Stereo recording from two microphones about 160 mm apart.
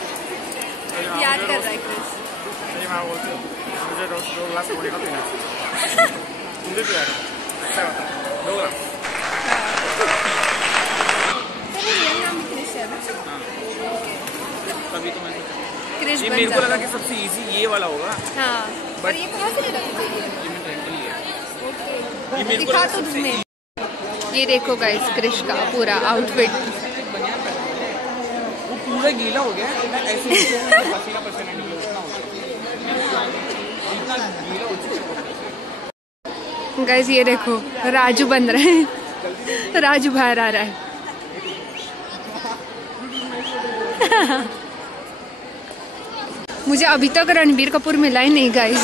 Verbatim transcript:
याद कर रहा है क्रिस। सही मैं बोलती हूँ मुझे दो दो ग्लास पानी का पीना चाहिए। तुम भी पिया अच्छा बता दो ग्लास। तेरा रियल नाम क्रिस है ना? तभी तो मैं क्रिस बन मेरे को लगा कि सबसे इजी ये वाला होगा। हाँ बट ये कहाँ से लेना चाहिए? ये मैं रेंटल लिया। ओके ये मेरे को तो तुम्हें ये देखो गाइस क्रिश का पूरा आउटफिट वो पूरा गीला हो गया ऐसे पसीना पसीना निकल उतना हो गया गाइस। ये देखो राजू बन रहा है, राजू बाहर आ रहा है। मुझे अभी तक रणबीर कपूर मिला ही नहीं गाइस।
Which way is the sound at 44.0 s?
10° right (ahead or behind).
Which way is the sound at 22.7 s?
20° left (ahead or behind).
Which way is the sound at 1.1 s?
10° left (ahead or behind).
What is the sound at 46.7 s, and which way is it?
Speech, 15° right (ahead or behind).